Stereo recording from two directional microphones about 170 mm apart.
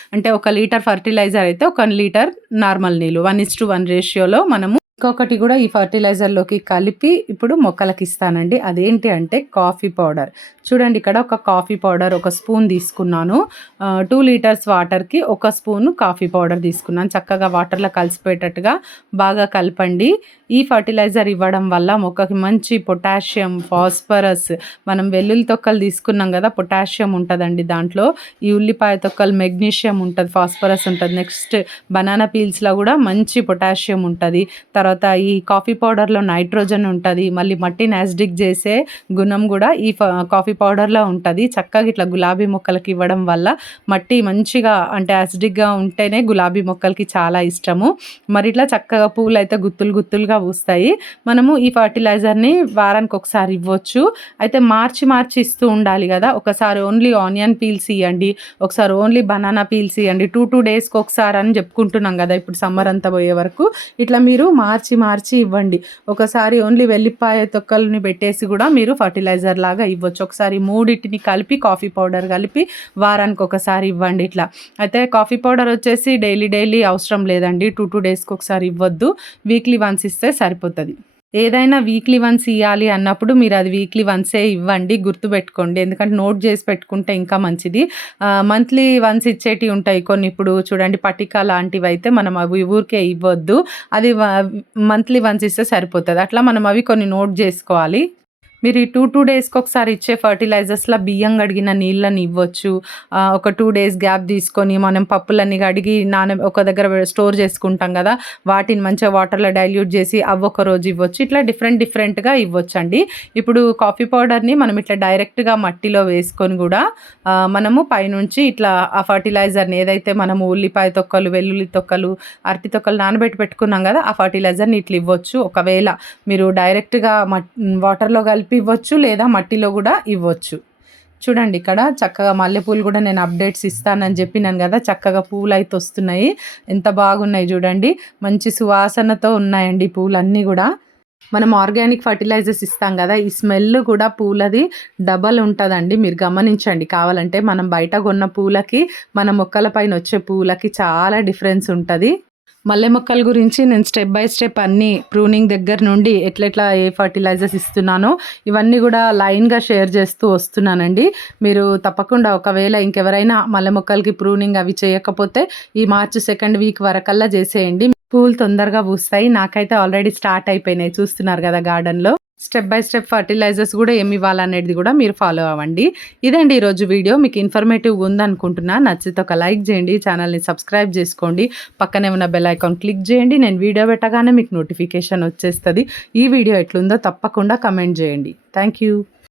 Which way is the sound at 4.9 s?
25° right (ahead or behind).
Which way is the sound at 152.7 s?
30° right (ahead or behind).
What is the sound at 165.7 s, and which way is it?
Speech, 20° right (ahead or behind).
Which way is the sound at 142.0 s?
20° right (ahead or behind).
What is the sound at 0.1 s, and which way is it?
Speech, 10° right (ahead or behind).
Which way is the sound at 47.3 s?
5° right (ahead or behind).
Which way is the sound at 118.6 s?
10° right (ahead or behind).